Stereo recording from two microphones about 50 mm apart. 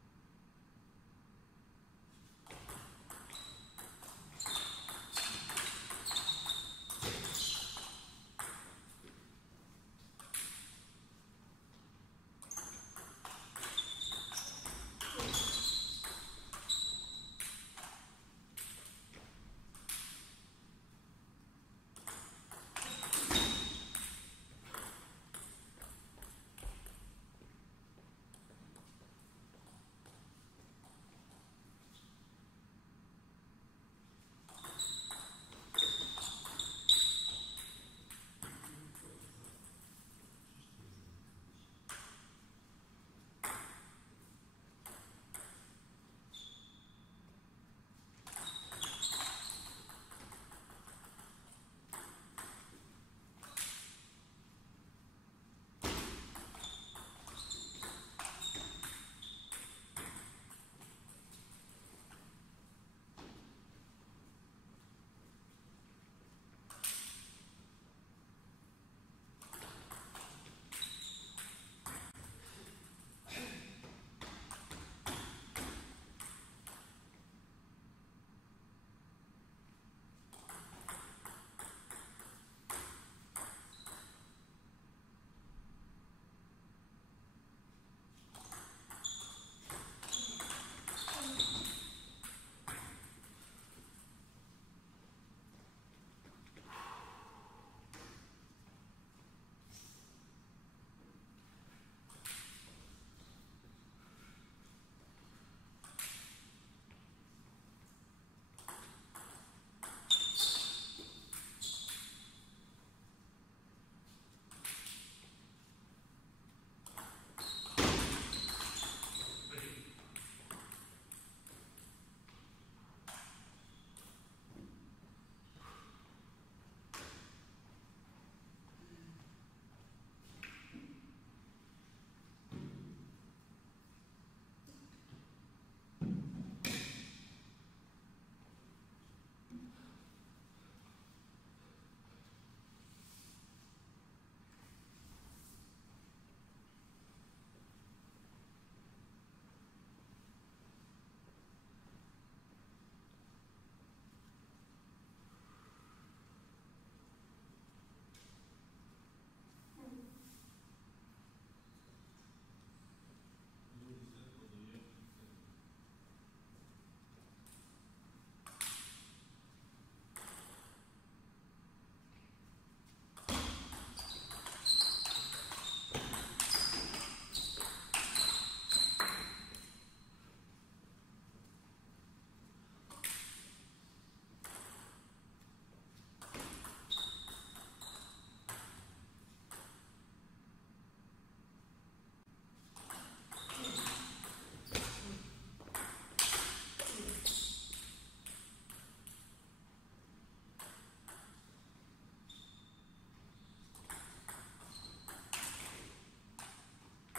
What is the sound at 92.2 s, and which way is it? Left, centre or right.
Ping, centre.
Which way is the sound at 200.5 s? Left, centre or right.
Centre.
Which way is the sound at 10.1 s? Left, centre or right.
Centre.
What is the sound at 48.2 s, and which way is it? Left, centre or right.
Basketball bounce, centre.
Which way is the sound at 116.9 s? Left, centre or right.
Centre.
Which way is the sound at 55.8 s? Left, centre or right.
Centre.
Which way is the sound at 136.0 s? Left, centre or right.
Left.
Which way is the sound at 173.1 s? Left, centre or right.
Centre.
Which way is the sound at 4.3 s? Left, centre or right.
Centre.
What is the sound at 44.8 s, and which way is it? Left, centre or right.
Ping, centre.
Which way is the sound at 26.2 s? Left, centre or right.
Left.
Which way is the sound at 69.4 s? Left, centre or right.
Centre.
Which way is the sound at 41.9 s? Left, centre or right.
Centre.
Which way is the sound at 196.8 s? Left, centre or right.
Centre.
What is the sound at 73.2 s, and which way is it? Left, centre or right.
Thump, centre.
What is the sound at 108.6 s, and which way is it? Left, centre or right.
Ping, centre.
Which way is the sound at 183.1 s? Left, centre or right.
Centre.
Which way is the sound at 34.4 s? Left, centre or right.
Centre.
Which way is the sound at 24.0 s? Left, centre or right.
Centre.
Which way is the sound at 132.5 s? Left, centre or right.
Centre.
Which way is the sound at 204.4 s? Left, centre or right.
Centre.